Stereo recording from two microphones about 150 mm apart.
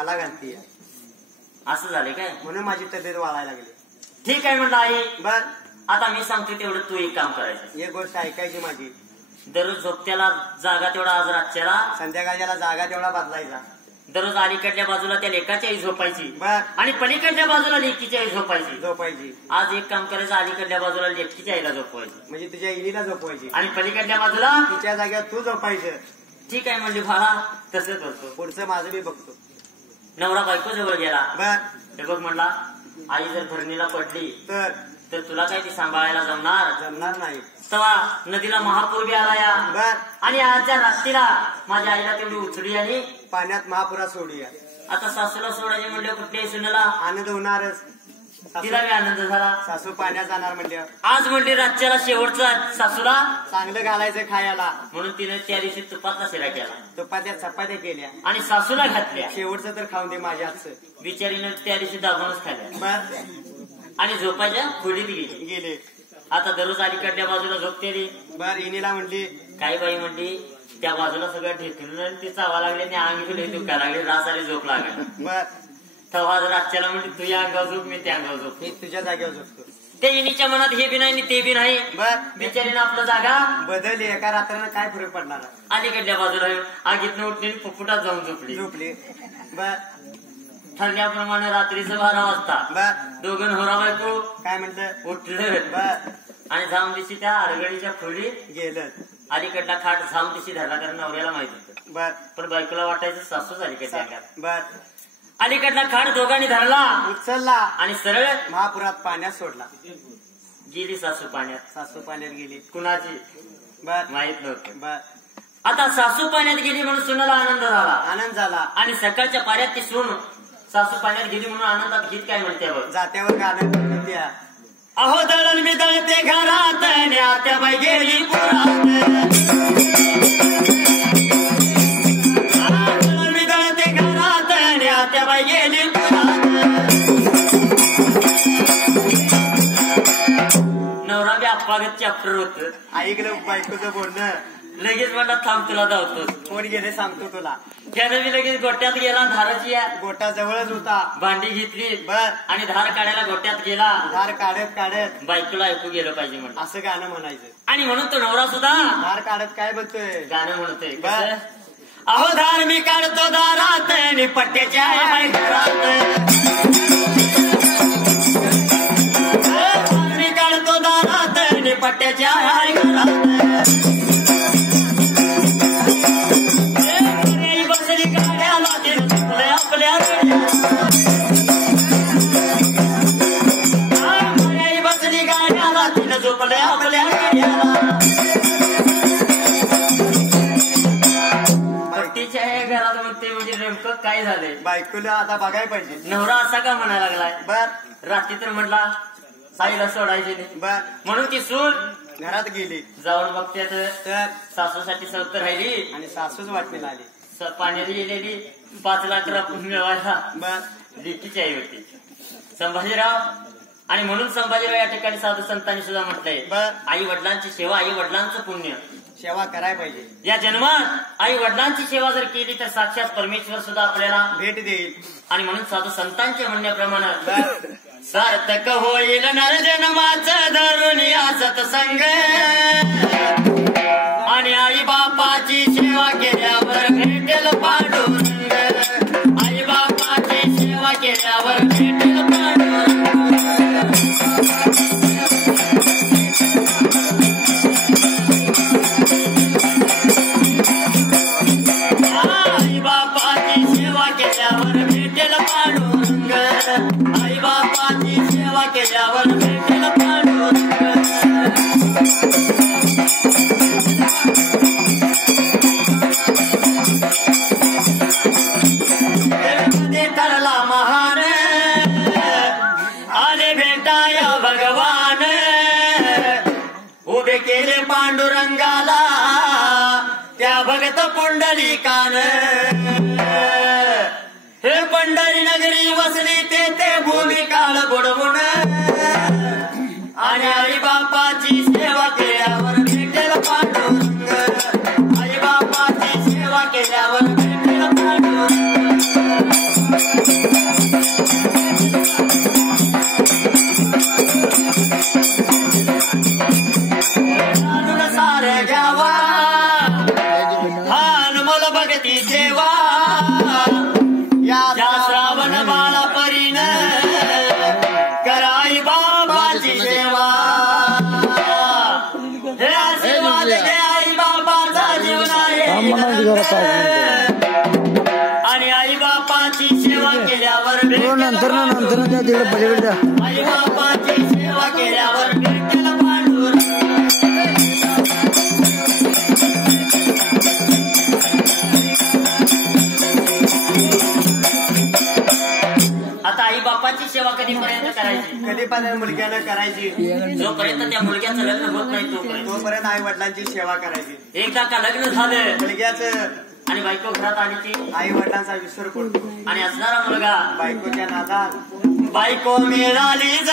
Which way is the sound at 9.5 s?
10° left (ahead or behind).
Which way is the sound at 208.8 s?
5° right (ahead or behind).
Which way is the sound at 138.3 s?
Centre (ahead or behind).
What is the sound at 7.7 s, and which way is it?
Mantra, 15° left (ahead or behind).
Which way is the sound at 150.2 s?
5° right (ahead or behind).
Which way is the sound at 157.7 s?
15° right (ahead or behind).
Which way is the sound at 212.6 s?
15° right (ahead or behind).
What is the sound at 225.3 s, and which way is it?
A woman's voice, 5° right (ahead or behind).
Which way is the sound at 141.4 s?
10° left (ahead or behind).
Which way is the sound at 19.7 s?
10° left (ahead or behind).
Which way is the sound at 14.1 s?
10° left (ahead or behind).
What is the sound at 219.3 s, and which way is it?
A woman's voice, 5° right (ahead or behind).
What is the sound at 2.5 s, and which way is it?
Mantra, 15° left (ahead or behind).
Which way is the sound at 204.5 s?
15° right (ahead or behind).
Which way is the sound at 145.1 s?
5° left (ahead or behind).